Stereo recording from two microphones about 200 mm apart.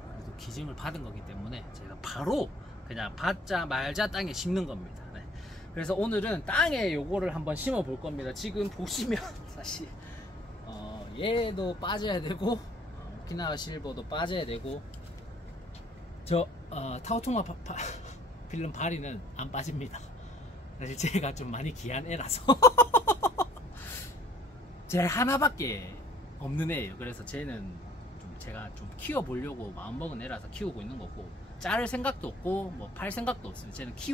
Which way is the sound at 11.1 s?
25° left (ahead or behind).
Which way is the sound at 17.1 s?
35° left (ahead or behind).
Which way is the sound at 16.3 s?
30° left (ahead or behind).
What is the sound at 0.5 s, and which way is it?
Speech, centre (ahead or behind).